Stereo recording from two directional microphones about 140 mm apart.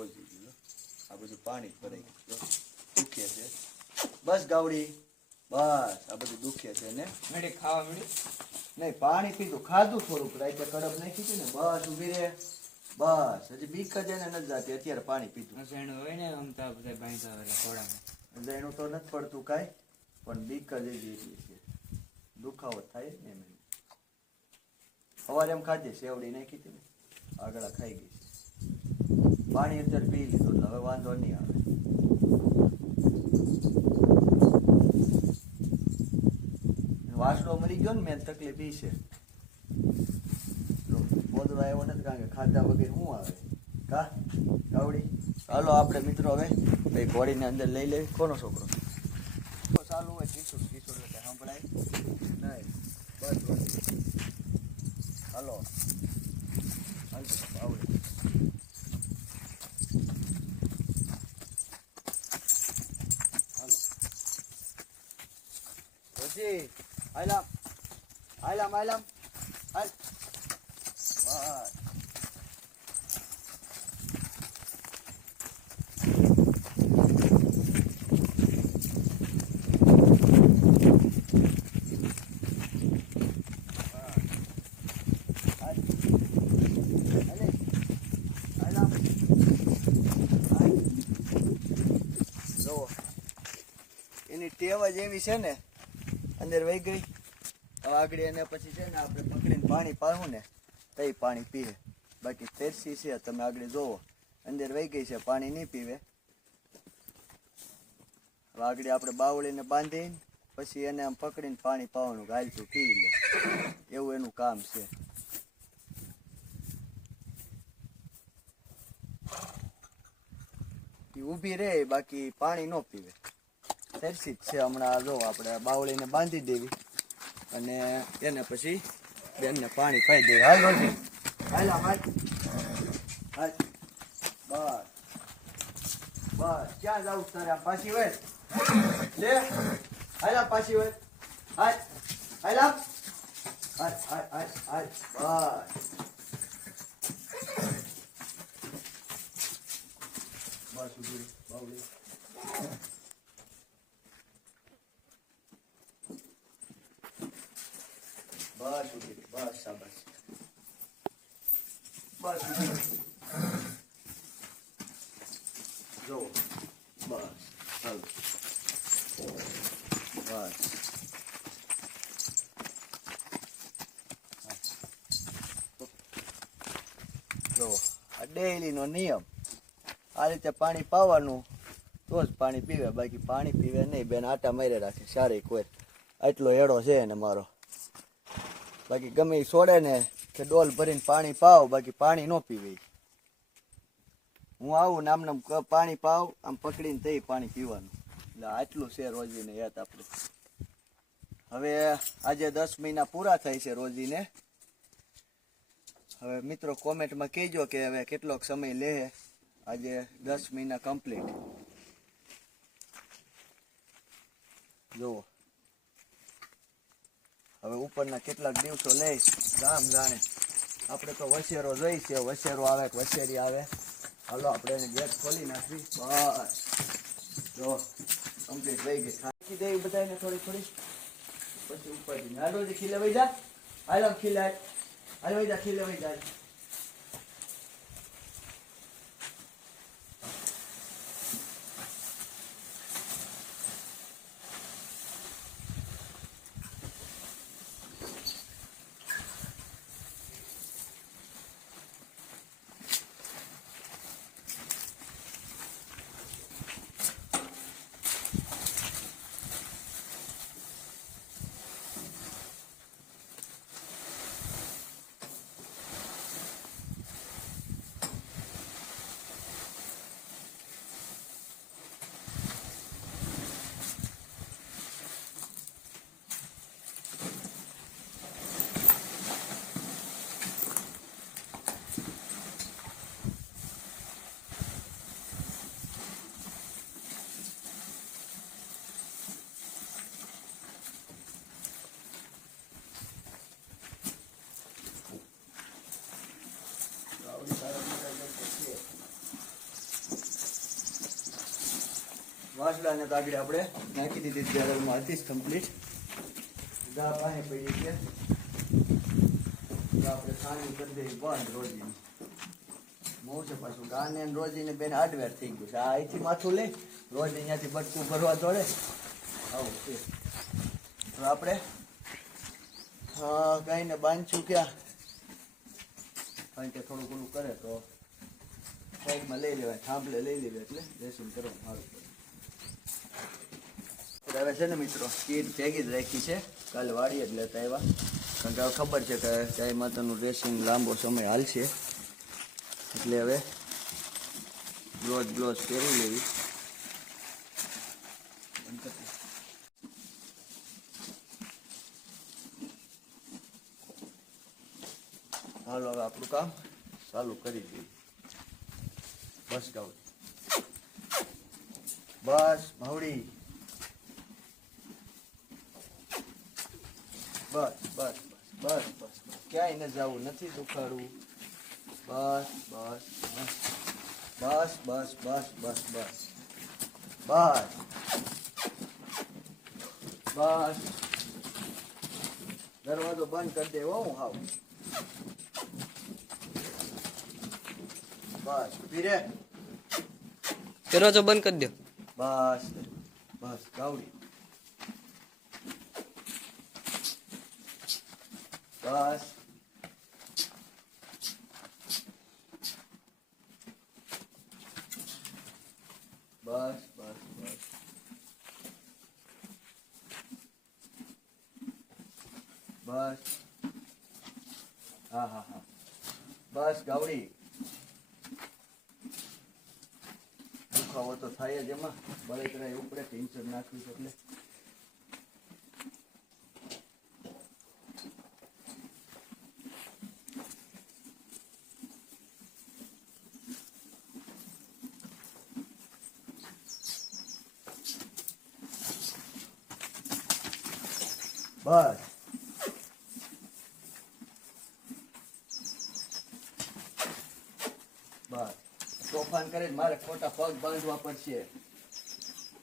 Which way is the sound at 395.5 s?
5° left (ahead or behind).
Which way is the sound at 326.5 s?
5° left (ahead or behind).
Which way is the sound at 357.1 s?
5° right (ahead or behind).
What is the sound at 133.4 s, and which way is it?
Speech, centre (ahead or behind).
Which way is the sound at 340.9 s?
55° right (ahead or behind).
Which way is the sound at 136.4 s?
Centre (ahead or behind).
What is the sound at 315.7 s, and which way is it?
Speech, 5° right (ahead or behind).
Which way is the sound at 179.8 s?
5° left (ahead or behind).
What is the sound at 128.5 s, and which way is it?
Speech, 90° left.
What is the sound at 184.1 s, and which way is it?
Speech, 25° right (ahead or behind).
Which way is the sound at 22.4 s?
Centre (ahead or behind).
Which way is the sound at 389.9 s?
10° right (ahead or behind).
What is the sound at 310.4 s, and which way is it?
A man's voice, 5° left (ahead or behind).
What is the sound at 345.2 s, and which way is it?
Speech, 5° right (ahead or behind).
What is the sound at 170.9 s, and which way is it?
Clip-clop, 5° left (ahead or behind).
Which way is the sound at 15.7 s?
65° left (ahead or behind).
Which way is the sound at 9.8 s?
5° left (ahead or behind).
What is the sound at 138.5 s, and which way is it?
Dog, 10° right (ahead or behind).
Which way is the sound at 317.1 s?
5° left (ahead or behind).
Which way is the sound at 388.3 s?
5° left (ahead or behind).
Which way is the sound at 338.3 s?
10° right (ahead or behind).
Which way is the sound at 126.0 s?
20° left (ahead or behind).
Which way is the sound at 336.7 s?
15° left (ahead or behind).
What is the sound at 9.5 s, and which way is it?
Speech, 20° left (ahead or behind).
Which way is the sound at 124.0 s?
15° left (ahead or behind).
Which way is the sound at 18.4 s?
5° right (ahead or behind).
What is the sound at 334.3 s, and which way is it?
Speech, centre (ahead or behind).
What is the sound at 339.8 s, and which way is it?
Speech, 30° right (ahead or behind).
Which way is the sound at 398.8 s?
15° left (ahead or behind).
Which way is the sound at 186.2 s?
50° right (ahead or behind).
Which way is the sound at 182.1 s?
Centre (ahead or behind).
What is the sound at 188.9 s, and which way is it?
Speech, 50° right (ahead or behind).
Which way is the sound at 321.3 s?
5° left (ahead or behind).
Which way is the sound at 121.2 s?
Centre (ahead or behind).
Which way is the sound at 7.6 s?
35° left (ahead or behind).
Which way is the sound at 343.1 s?
20° right (ahead or behind).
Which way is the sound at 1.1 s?
Centre (ahead or behind).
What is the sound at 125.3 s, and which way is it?
Speech, 30° left (ahead or behind).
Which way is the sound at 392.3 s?
15° right (ahead or behind).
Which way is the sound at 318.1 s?
20° left (ahead or behind).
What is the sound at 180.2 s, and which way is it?
Speech, 10° right (ahead or behind).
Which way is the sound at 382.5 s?
5° right (ahead or behind).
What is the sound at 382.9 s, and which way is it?
Speech, 10° left (ahead or behind).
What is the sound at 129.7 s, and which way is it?
Speech, 55° left (ahead or behind).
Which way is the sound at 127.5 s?
35° left (ahead or behind).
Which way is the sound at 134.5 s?
Centre (ahead or behind).